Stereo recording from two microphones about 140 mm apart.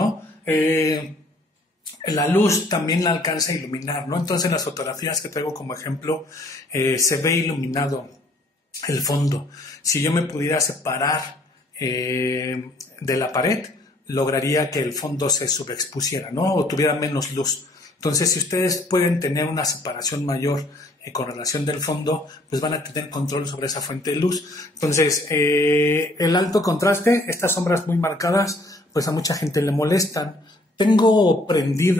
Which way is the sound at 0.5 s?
15° left (ahead or behind).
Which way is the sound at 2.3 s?
20° left (ahead or behind).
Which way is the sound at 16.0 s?
25° left (ahead or behind).